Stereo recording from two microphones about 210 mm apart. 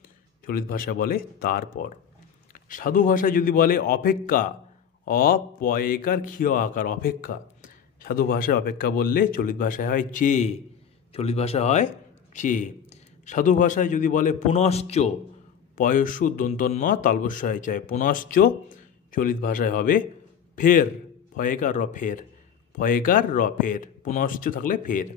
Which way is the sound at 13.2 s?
35° left (ahead or behind).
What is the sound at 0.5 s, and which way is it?
A man's voice, 45° left (ahead or behind).